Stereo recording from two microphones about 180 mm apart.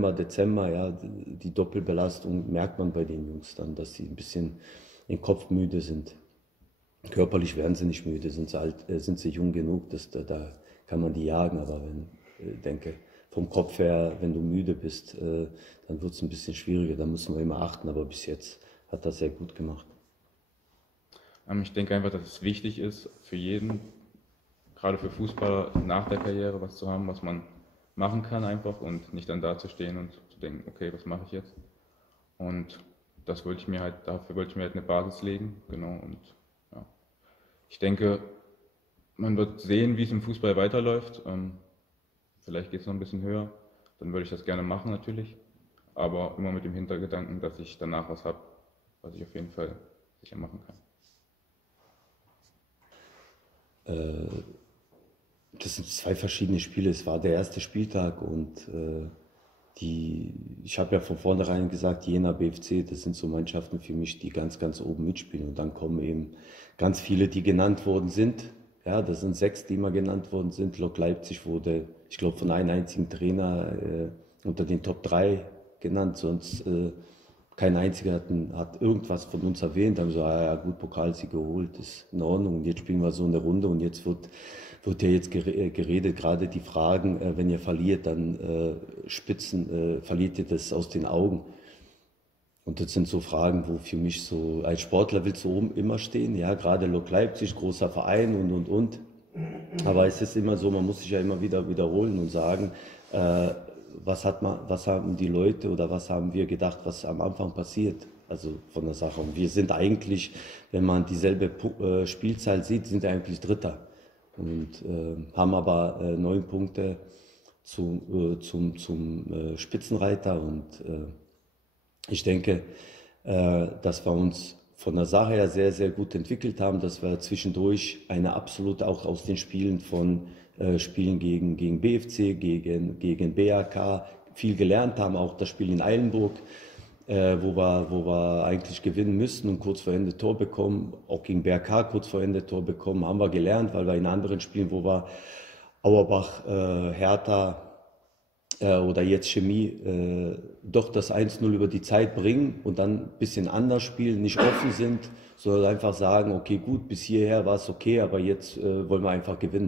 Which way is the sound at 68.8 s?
45° right (ahead or behind).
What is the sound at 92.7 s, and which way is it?
Speech, 45° right (ahead or behind).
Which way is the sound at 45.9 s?
35° left (ahead or behind).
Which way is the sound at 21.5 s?
35° left (ahead or behind).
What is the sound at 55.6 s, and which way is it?
Speech, 45° right (ahead or behind).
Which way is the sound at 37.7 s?
35° left (ahead or behind).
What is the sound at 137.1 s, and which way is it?
Speech, 45° right (ahead or behind).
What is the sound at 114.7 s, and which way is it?
Speech, 45° right (ahead or behind).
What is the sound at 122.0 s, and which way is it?
Speech, 45° right (ahead or behind).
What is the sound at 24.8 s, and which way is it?
Speech, 35° left (ahead or behind).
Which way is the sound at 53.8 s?
50° right (ahead or behind).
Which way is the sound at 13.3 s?
45° right (ahead or behind).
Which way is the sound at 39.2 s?
35° left (ahead or behind).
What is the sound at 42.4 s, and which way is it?
Speech, 35° left (ahead or behind).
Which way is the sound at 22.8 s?
35° left (ahead or behind).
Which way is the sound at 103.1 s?
40° right (ahead or behind).